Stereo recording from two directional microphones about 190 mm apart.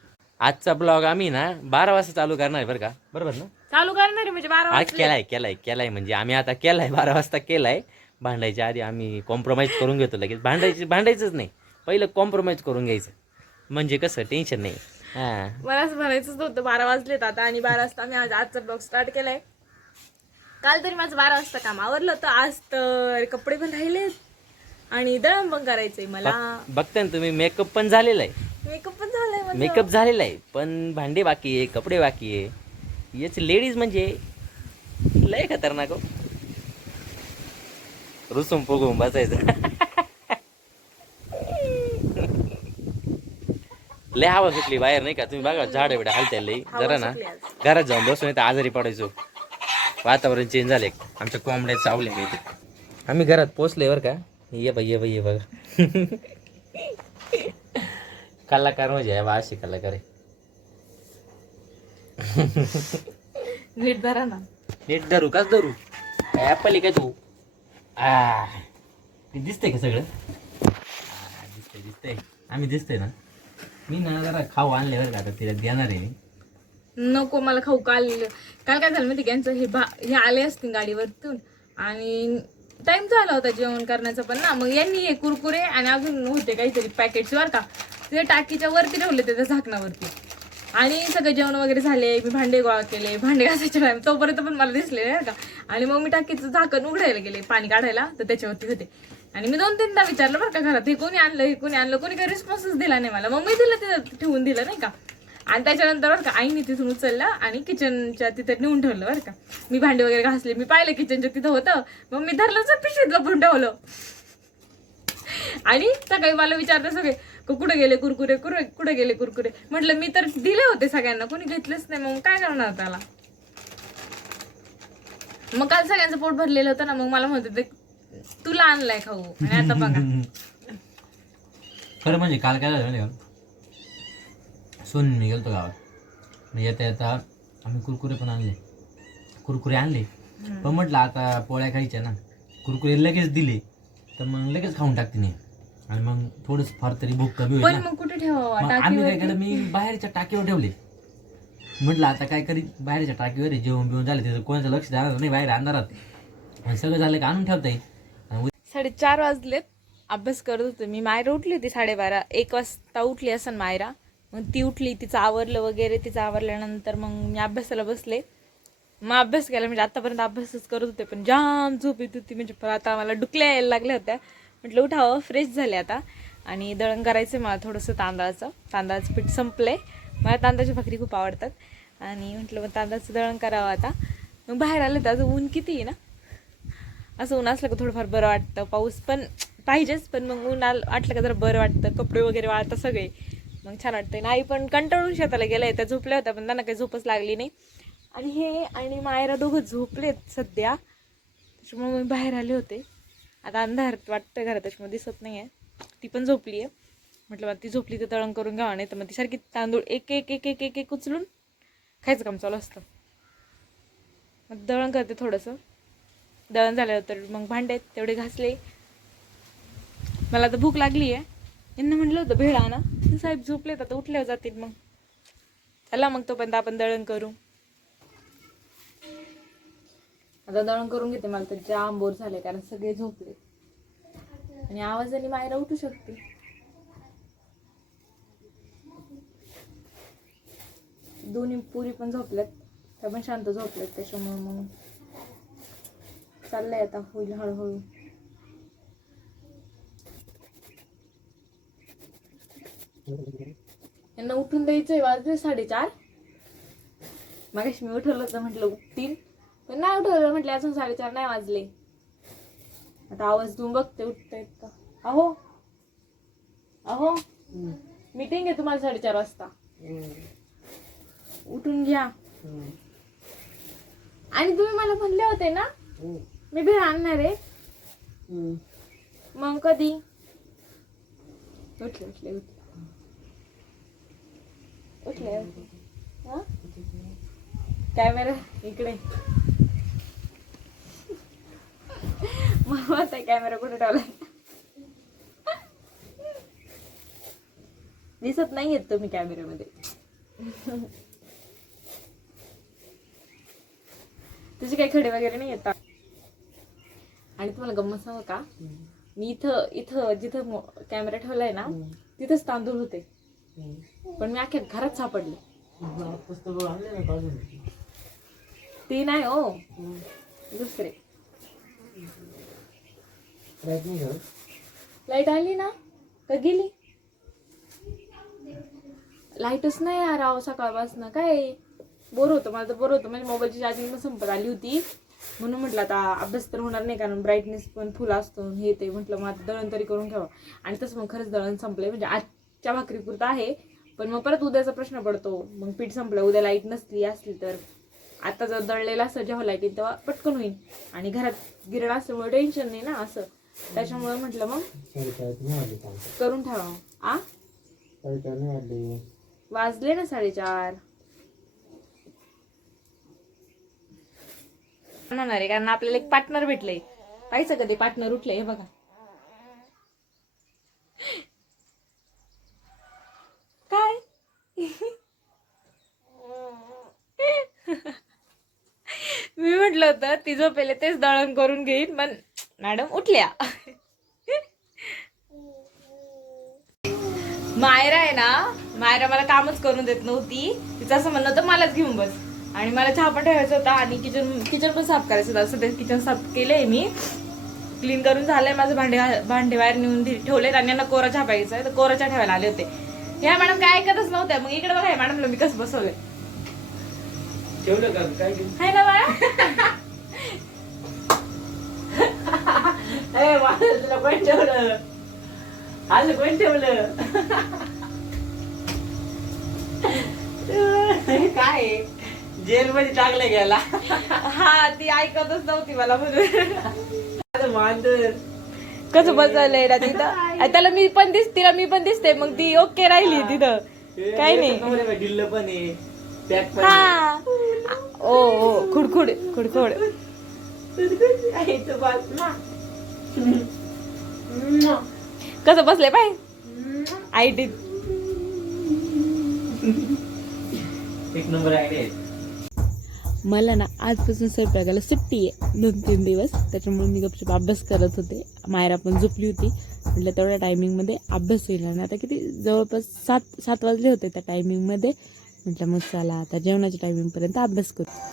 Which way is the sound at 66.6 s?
5° right (ahead or behind).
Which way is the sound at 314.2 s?
5° right (ahead or behind).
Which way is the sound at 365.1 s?
5° left (ahead or behind).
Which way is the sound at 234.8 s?
5° right (ahead or behind).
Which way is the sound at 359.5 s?
5° right (ahead or behind).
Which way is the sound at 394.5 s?
20° right (ahead or behind).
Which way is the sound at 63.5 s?
20° left (ahead or behind).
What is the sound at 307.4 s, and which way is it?
A woman's voice, 5° right (ahead or behind).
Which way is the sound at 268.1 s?
10° right (ahead or behind).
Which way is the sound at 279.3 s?
5° right (ahead or behind).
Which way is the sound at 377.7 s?
Centre (ahead or behind).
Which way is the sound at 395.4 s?
5° left (ahead or behind).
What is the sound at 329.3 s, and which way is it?
Speech, 5° right (ahead or behind).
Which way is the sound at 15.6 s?
10° right (ahead or behind).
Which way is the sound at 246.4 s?
5° right (ahead or behind).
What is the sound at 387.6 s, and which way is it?
A woman's voice, centre (ahead or behind).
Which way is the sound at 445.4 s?
5° right (ahead or behind).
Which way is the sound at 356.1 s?
5° right (ahead or behind).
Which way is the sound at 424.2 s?
10° left (ahead or behind).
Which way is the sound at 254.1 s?
5° right (ahead or behind).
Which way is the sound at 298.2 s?
5° right (ahead or behind).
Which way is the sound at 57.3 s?
15° right (ahead or behind).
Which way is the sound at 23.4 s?
15° right (ahead or behind).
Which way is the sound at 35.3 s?
Centre (ahead or behind).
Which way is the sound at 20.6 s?
10° right (ahead or behind).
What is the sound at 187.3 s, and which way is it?
A woman's voice, centre (ahead or behind).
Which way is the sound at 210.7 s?
Centre (ahead or behind).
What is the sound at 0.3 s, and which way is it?
Speech, 5° left (ahead or behind).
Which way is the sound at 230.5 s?
5° right (ahead or behind).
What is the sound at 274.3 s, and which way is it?
A woman's voice, 5° right (ahead or behind).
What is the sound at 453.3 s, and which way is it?
Speech, 20° left (ahead or behind).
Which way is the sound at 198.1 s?
10° left (ahead or behind).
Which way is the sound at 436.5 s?
10° right (ahead or behind).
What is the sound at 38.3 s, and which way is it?
Speech, 5° left (ahead or behind).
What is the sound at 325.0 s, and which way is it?
A woman's voice, 5° right (ahead or behind).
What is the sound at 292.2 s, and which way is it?
Speech, 5° right (ahead or behind).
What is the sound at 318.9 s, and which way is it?
Speech, 5° right (ahead or behind).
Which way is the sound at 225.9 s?
Centre (ahead or behind).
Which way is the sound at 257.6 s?
5° right (ahead or behind).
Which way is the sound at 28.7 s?
15° right (ahead or behind).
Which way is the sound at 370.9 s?
25° left (ahead or behind).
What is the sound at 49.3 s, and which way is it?
Chicken, 30° right (ahead or behind).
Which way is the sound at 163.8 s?
Centre (ahead or behind).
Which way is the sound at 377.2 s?
20° left (ahead or behind).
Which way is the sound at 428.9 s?
15° right (ahead or behind).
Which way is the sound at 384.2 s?
Centre (ahead or behind).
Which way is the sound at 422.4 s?
Centre (ahead or behind).